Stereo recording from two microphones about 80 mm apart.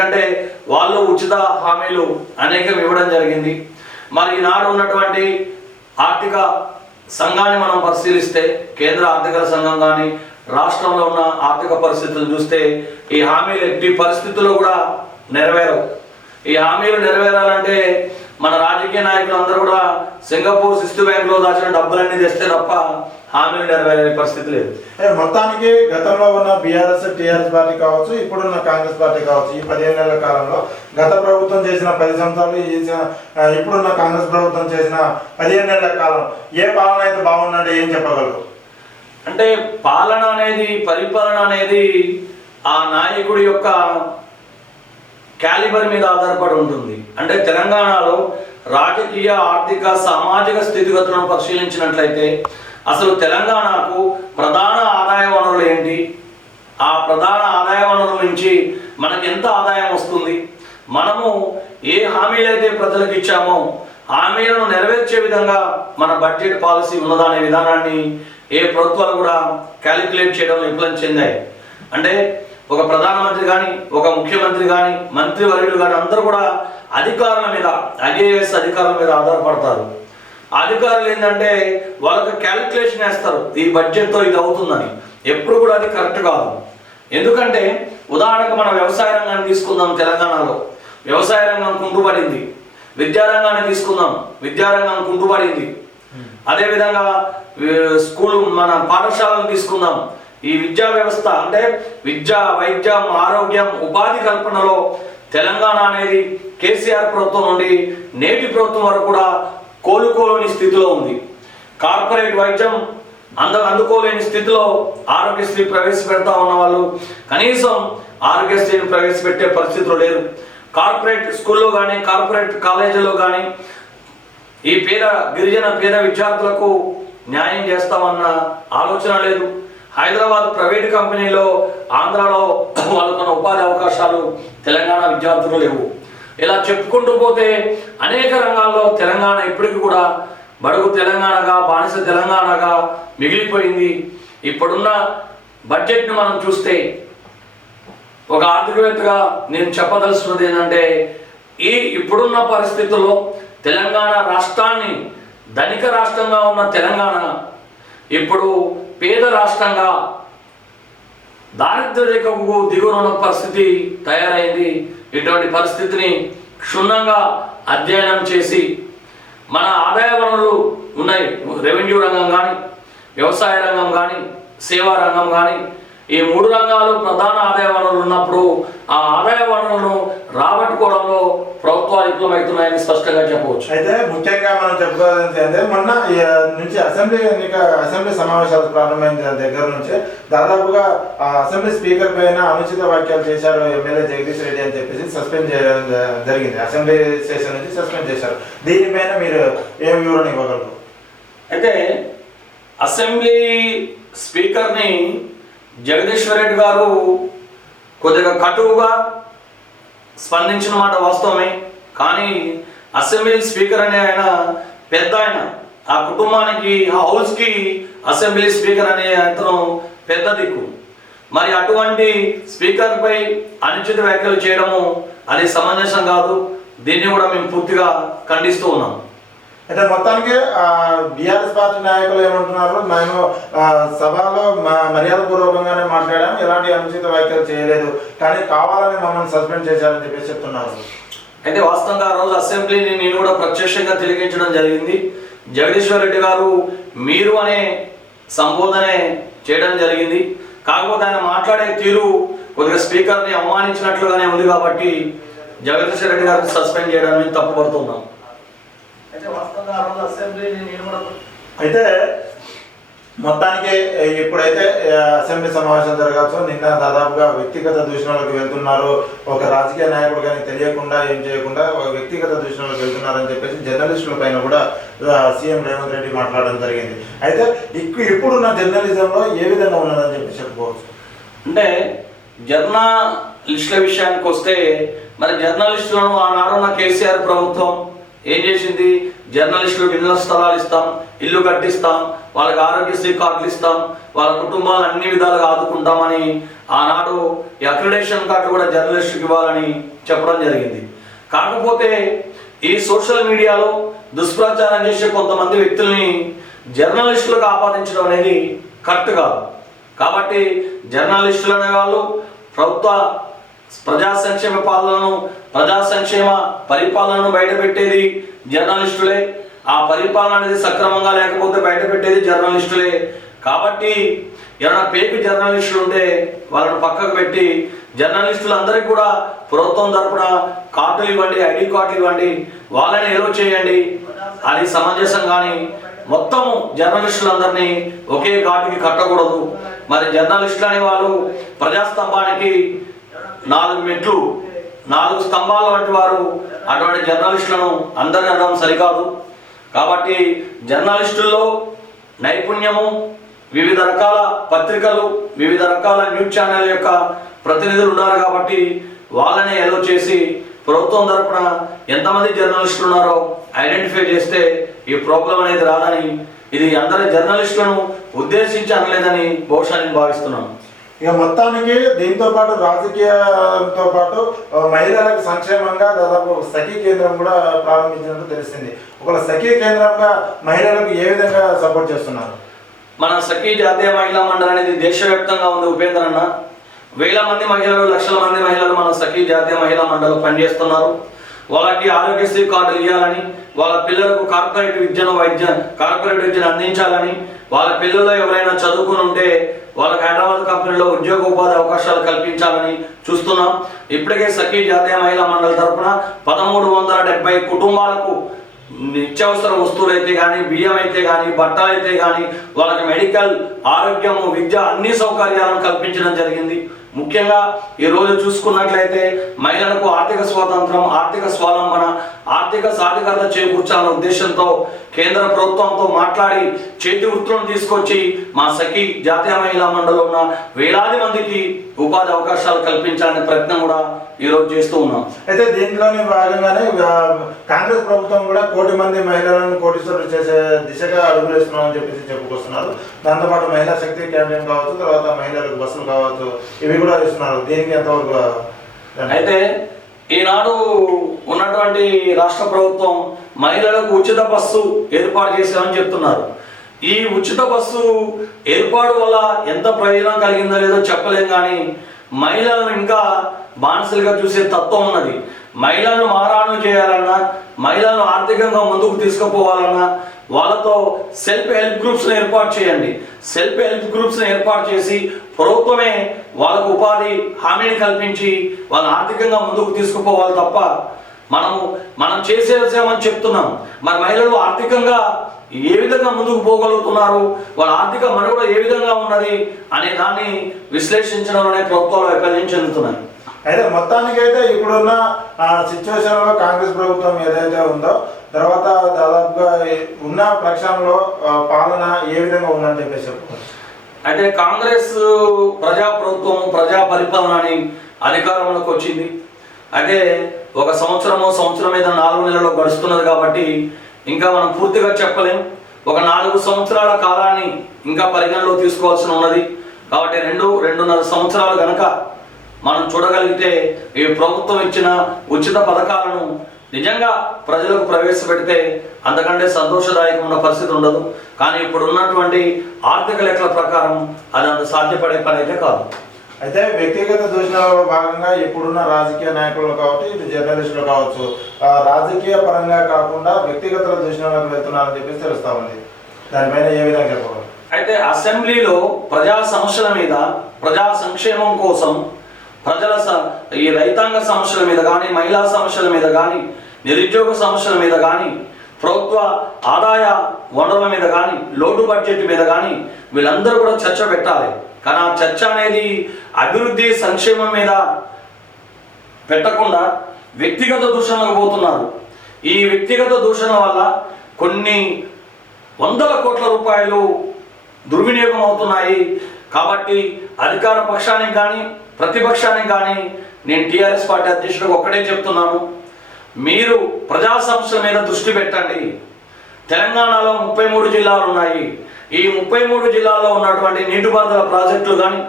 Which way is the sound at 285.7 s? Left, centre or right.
Centre.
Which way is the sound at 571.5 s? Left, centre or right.
Centre.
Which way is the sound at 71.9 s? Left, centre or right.
Centre.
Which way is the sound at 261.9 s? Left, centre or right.
Centre.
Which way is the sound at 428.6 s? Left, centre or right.
Centre.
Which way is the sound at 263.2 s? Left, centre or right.
Centre.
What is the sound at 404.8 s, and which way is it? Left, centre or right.
Speech, centre.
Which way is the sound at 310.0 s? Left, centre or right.
Centre.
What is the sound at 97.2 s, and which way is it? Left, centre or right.
Speech, left.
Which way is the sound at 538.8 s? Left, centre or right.
Centre.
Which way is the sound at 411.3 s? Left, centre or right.
Left.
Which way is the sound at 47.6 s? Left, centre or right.
Centre.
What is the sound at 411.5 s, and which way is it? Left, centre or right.
Speech, centre.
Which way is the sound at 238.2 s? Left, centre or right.
Centre.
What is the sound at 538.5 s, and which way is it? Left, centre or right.
Speech, left.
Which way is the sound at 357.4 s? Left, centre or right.
Centre.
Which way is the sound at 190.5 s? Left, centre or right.
Centre.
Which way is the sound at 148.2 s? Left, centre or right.
Centre.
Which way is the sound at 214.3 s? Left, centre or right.
Centre.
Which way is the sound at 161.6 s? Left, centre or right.
Centre.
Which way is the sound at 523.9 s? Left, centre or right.
Centre.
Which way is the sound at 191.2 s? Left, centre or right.
Centre.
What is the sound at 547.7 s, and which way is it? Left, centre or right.
A man's voice, centre.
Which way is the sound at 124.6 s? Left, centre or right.
Centre.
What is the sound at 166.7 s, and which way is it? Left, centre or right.
A man's voice, centre.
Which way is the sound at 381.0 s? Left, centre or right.
Centre.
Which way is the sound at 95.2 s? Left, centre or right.
Centre.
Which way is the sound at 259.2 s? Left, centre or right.
Centre.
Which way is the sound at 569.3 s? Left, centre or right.
Centre.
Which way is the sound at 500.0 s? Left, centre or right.
Centre.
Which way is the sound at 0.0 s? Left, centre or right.
Centre.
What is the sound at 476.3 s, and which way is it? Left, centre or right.
Speech, centre.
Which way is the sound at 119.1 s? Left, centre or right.
Centre.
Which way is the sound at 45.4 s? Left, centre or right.
Centre.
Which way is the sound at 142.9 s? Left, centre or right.
Centre.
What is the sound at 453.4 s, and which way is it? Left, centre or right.
A man's voice, centre.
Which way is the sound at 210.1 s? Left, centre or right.
Centre.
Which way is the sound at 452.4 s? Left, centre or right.
Centre.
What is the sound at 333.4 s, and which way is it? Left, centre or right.
A man's voice, centre.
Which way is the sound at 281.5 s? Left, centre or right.
Centre.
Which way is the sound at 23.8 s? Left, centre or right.
Centre.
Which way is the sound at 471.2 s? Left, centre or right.
Centre.